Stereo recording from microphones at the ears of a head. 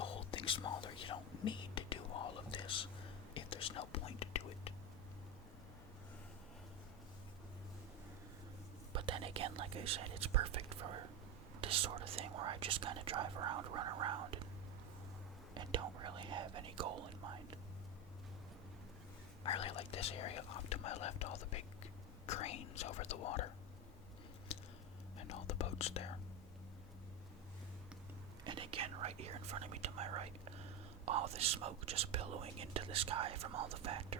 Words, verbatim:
the whole thing smaller. You don't need to do all of this if there's no point to it. But then again, like I said, it's perfect for this sort of thing where I just kind of drive around, run around, and, and don't really have any goal in mind. I really like this area off to my left, all the big cranes over the water, and all the boats there. And again, right here in front of me to my right, all this smoke just billowing into the sky from all the factories.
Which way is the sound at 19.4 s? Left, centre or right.
Left.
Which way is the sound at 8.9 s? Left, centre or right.
Right.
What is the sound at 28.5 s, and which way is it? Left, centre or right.
Speech, right.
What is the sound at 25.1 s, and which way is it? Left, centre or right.
Whispering, left.